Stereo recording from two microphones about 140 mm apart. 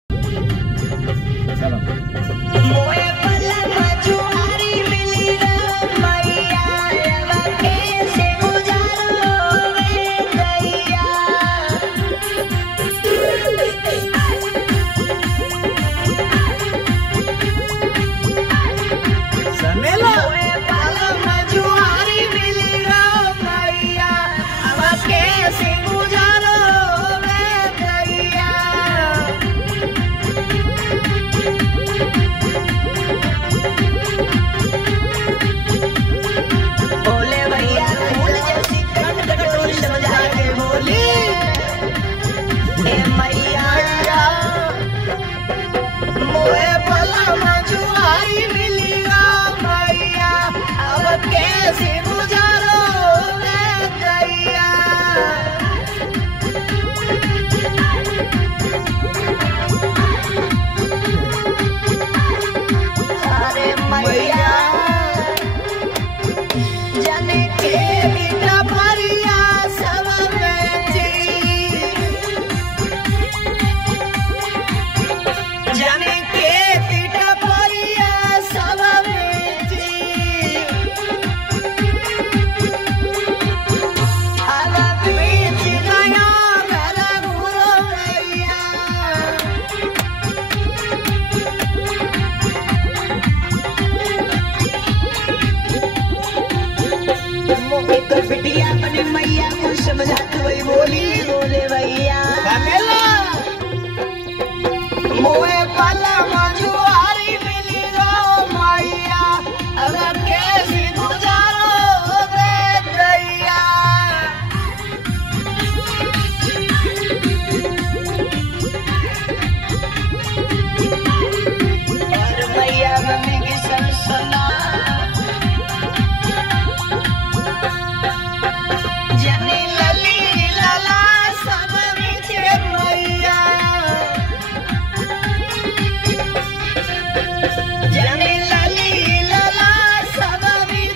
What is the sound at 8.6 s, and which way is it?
Music, 25° left (ahead or behind).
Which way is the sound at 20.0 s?
20° left (ahead or behind).